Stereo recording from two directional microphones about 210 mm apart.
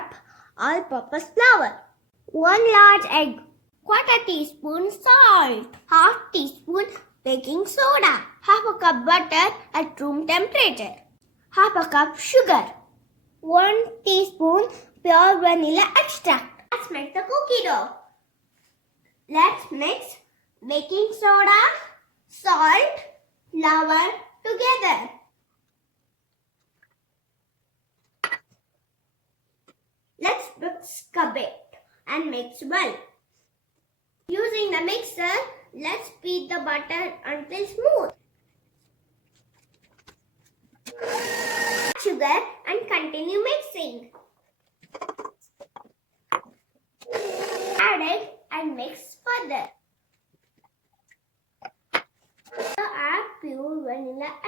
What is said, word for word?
all-purpose flour, one large egg, quarter teaspoon salt, half teaspoon baking soda, half a cup butter at room temperature, half a cup sugar, one teaspoon pure vanilla extract. Let's make the cookie dough. Let's mix baking soda, salt, flour together. Let's scrub it and mix well. Using the mixer, let's beat the butter until smooth. Add sugar and continue mixing. Add it and mix further. Add pure vanilla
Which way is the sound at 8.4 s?
Centre (ahead or behind).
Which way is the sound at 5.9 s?
10° left (ahead or behind).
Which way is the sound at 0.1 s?
Centre (ahead or behind).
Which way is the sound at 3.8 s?
20° left (ahead or behind).